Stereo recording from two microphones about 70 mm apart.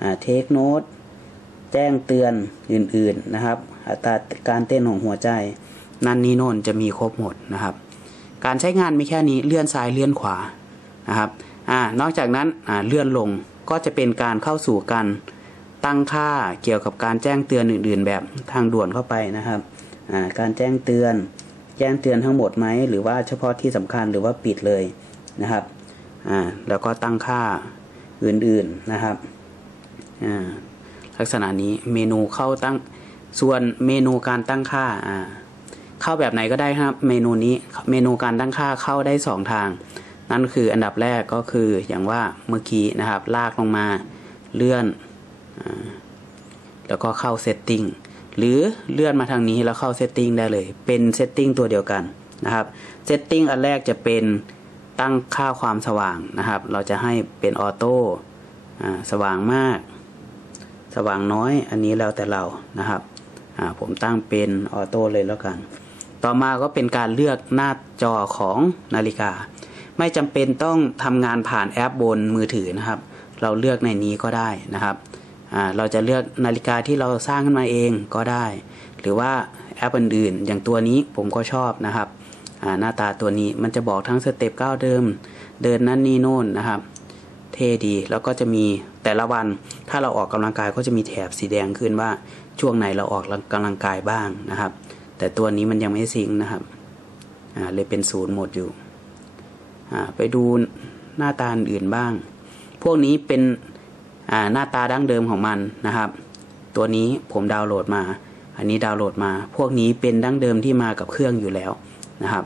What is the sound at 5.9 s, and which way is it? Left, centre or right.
Speech, centre.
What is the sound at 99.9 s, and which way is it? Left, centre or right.
Speech, centre.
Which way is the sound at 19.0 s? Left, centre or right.
Left.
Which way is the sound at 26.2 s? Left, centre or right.
Centre.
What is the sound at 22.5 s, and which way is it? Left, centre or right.
Speech, left.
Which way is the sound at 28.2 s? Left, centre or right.
Left.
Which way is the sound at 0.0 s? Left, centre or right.
Left.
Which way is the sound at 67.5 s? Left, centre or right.
Centre.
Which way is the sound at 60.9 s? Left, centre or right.
Centre.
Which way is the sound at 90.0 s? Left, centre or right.
Centre.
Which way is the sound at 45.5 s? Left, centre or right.
Centre.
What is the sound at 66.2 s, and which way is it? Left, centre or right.
Speech, centre.